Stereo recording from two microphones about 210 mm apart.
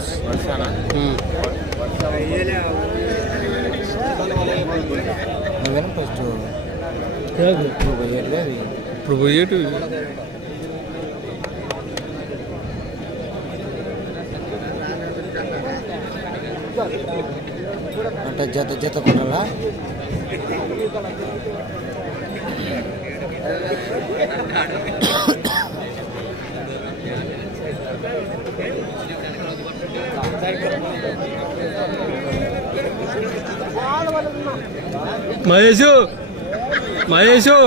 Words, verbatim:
first ఇప్పుడు పోయేటి అంటే జత జత కొట్టాలా మహేషు మహేషు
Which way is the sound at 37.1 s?
60° right (ahead or behind).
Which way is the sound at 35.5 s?
60° right (ahead or behind).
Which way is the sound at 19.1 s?
25° right (ahead or behind).